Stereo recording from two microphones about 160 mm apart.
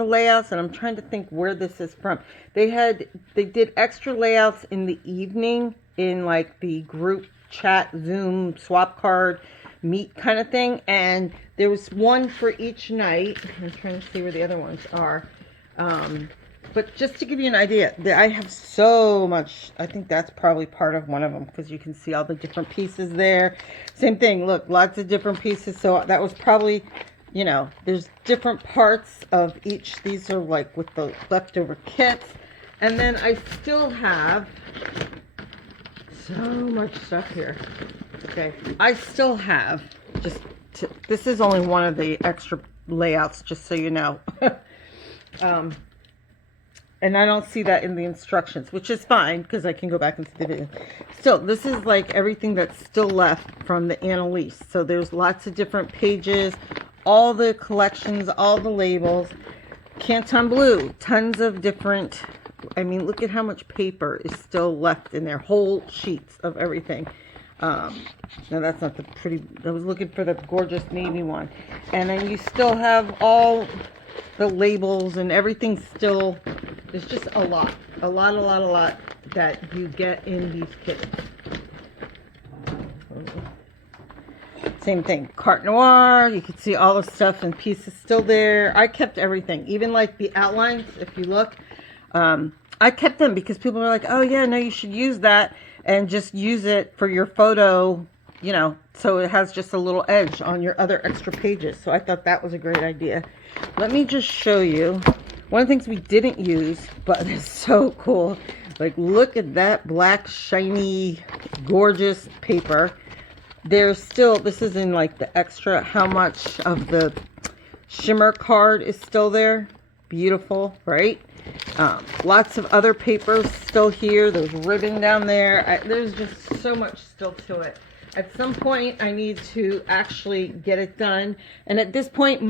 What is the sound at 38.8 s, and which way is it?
Speech, 60° left (ahead or behind).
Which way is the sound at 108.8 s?
30° left (ahead or behind).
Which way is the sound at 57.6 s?
20° left (ahead or behind).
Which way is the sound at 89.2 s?
25° left (ahead or behind).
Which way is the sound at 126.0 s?
70° left (ahead or behind).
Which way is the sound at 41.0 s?
25° left (ahead or behind).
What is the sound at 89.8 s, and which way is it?
Speech, 40° left (ahead or behind).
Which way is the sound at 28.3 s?
35° left (ahead or behind).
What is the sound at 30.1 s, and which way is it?
Speech, 25° left (ahead or behind).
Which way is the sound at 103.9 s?
15° left (ahead or behind).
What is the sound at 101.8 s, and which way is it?
Speech, 35° left (ahead or behind).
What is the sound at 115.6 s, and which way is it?
Speech, 10° left (ahead or behind).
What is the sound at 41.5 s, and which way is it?
Speech, 15° left (ahead or behind).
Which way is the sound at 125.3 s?
25° left (ahead or behind).